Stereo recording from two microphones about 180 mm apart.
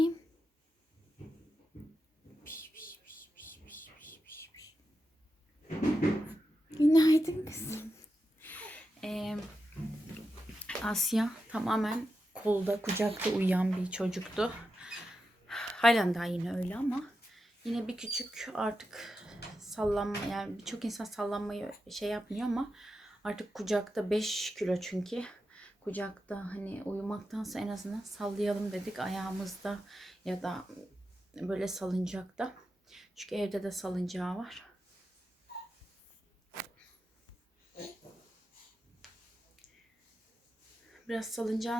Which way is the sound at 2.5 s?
50° left (ahead or behind).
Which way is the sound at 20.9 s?
Centre (ahead or behind).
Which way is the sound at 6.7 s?
20° left (ahead or behind).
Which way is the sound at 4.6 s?
20° left (ahead or behind).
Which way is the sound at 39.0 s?
Centre (ahead or behind).